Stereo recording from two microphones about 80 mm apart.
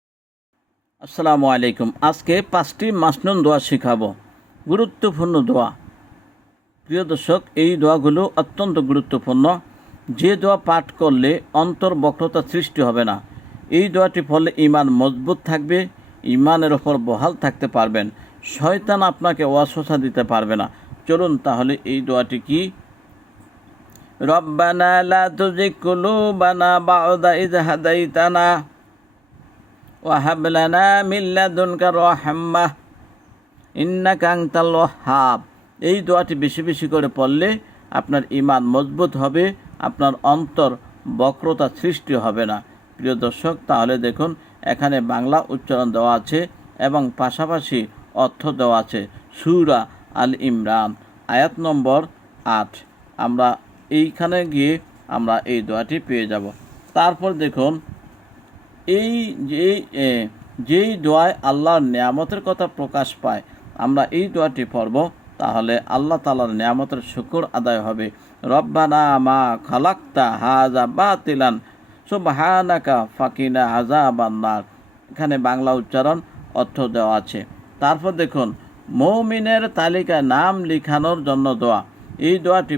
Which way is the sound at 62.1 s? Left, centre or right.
Right.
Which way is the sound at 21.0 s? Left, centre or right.
Right.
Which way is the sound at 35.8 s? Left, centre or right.
Right.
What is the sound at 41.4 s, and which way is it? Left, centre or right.
A man's voice, right.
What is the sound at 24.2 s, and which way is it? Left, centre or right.
Mantra, right.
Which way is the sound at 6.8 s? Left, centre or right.
Right.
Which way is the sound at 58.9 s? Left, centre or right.
Right.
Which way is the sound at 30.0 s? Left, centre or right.
Centre.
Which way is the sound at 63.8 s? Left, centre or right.
Right.